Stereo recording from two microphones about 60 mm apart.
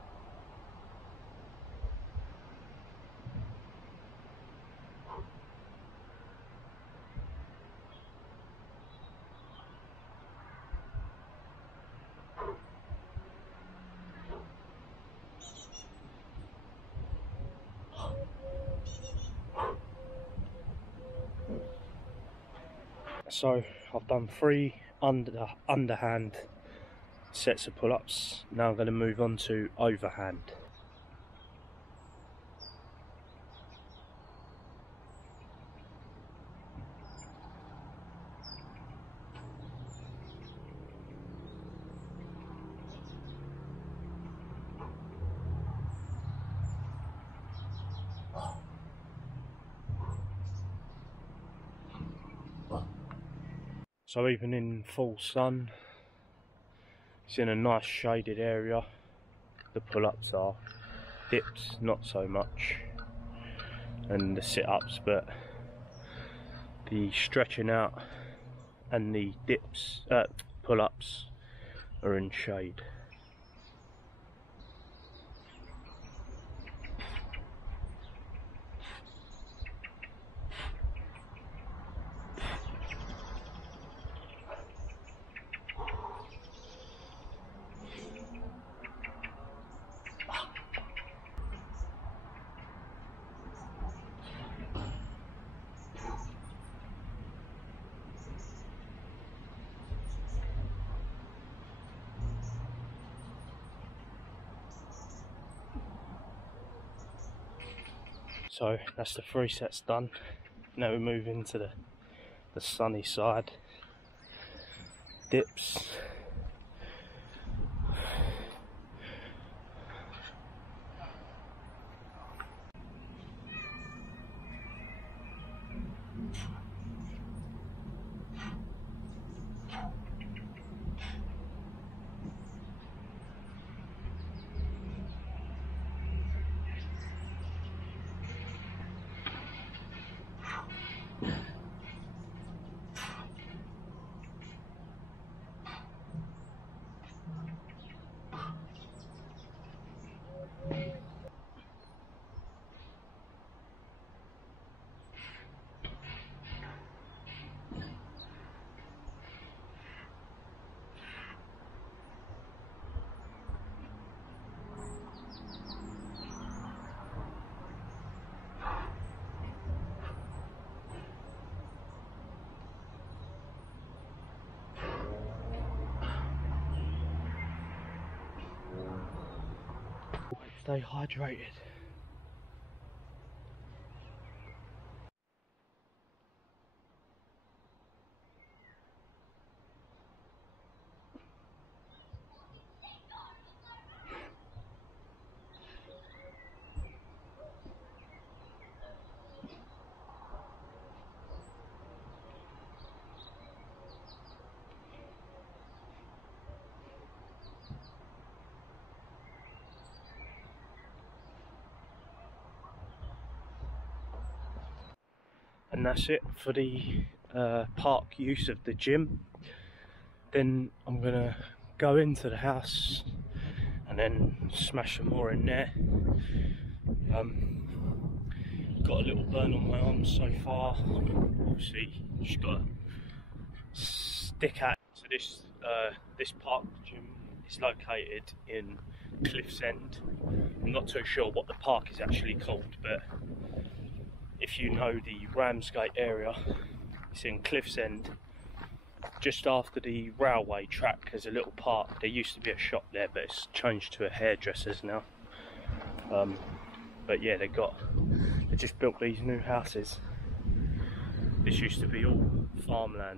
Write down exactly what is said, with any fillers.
So I've done three under underhand sets of pull-ups. Now I'm going to move on to overhand. So even in full sun, it's in a nice shaded area. The pull-ups are dips, not so much, and the sit-ups, but the stretching out and the dips, uh, pull-ups are in shade. So that's the three sets done. Now we move into the, the sunny side. Dips. Stay hydrated. And that's it for the uh, park use of the gym. Then I'm gonna go into the house and then smash some more in there. Um, got a little burn on my arm so far. Obviously, just got to stick at. So this uh, this park gym is located in Cliffs End. I'm not too sure what the park is actually called, but if you know the Ramsgate area, it's in Cliffs End. Just after the railway track, there's a little park. There used to be a shop there, but it's changed to a hairdresser's now. Um, but yeah, they got they just built these new houses. This used to be all farmland.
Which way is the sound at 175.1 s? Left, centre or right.
Right.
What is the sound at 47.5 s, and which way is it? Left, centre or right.
Vehicle, right.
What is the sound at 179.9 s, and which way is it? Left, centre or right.
Vehicle, centre.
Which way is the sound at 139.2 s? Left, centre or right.
Left.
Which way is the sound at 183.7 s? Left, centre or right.
Left.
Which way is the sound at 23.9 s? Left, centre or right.
Centre.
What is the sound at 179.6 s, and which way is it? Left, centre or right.
Vehicle, right.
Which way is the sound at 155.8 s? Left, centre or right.
Left.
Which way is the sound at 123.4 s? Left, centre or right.
Left.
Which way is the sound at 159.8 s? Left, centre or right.
Centre.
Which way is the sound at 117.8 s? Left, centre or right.
Right.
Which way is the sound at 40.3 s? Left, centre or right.
Right.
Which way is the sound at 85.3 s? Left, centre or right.
Centre.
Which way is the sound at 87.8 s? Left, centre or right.
Centre.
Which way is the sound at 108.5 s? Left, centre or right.
Centre.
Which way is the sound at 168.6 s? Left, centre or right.
Centre.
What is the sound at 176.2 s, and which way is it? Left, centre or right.
Vehicle, right.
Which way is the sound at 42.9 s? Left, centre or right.
Right.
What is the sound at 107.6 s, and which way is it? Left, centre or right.
Duck, right.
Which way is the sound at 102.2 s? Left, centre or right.
Centre.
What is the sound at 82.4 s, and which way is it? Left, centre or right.
Bird, centre.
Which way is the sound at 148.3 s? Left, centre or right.
Centre.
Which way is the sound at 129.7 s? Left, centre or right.
Centre.